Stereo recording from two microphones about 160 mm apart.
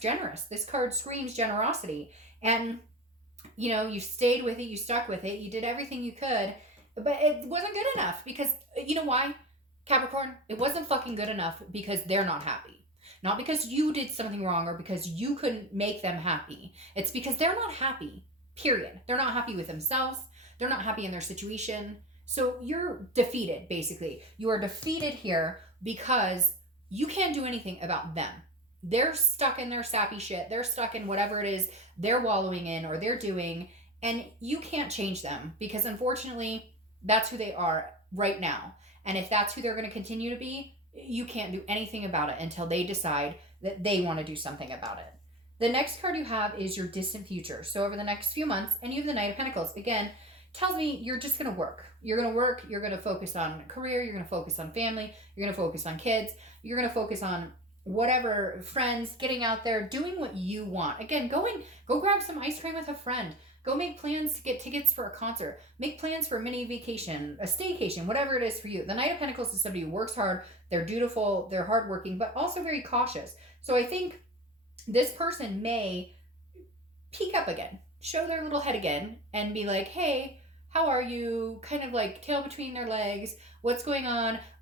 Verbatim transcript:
generous. This card screams generosity. And, you know, you stayed with it. You stuck with it. You did everything you could. But it wasn't good enough because, you know why, Capricorn? It wasn't fucking good enough because they're not happy. Not because you did something wrong or because you couldn't make them happy. It's because they're not happy, period. They're not happy with themselves. They're not happy in their situation. So you're defeated, basically. You are defeated here because you can't do anything about them. They're stuck in their sappy shit. They're stuck in whatever it is they're wallowing in or they're doing. And you can't change them because unfortunately, that's who they are right now. And if that's who they're going to continue to be, you can't do anything about it until they decide that they want to do something about it. The next card you have is your distant future. So over the next few months, and you have the Knight of Pentacles. Again, tells me you're just going to work. You're going to work. You're going to focus on career. You're going to focus on family. You're going to focus on kids. You're going to focus on whatever, friends, getting out there, doing what you want. Again, going, go grab some ice cream with a friend. Go make plans to get tickets for a concert. Make plans for a mini vacation, a staycation, whatever it is for you. The Knight of Pentacles is somebody who works hard. They're dutiful. They're hardworking, but also very cautious. So I think this person may peek up again, show their little head again, and be like, hey, how are you? Kind of like tail between their legs. What's going on?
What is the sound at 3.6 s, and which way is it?
A woman's voice, 45° right (ahead or behind).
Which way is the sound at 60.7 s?
45° right (ahead or behind).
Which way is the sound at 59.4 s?
25° right (ahead or behind).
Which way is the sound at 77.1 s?
40° right (ahead or behind).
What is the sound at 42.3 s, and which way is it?
Speech, 45° right (ahead or behind).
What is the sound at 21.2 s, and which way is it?
A woman's voice, 45° right (ahead or behind).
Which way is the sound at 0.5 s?
45° right (ahead or behind).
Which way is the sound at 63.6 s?
45° right (ahead or behind).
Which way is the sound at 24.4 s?
30° right (ahead or behind).